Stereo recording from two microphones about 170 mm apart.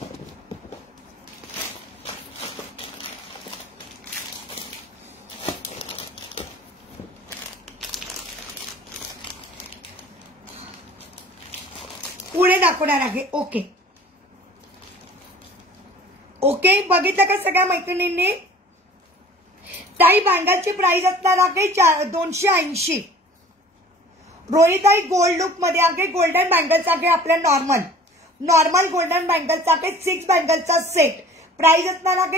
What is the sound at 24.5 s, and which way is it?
A woman's voice, 20° right (ahead or behind).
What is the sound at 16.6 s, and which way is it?
A woman's voice, 10° right (ahead or behind).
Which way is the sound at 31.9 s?
15° right (ahead or behind).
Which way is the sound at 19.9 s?
10° right (ahead or behind).